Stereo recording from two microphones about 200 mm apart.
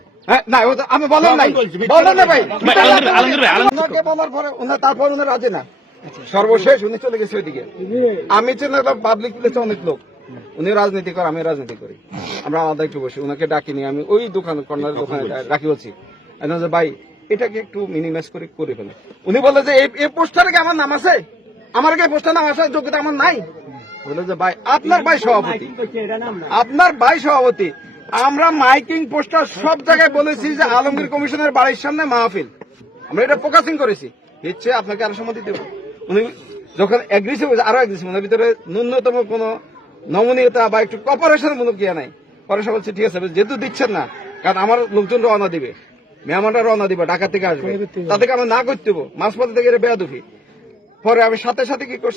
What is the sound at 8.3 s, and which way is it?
A man's voice, centre (ahead or behind).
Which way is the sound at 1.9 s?
Centre (ahead or behind).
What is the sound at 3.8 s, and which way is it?
A man's voice, 15° right (ahead or behind).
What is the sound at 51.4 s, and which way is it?
Speech, 5° left (ahead or behind).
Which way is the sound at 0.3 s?
10° left (ahead or behind).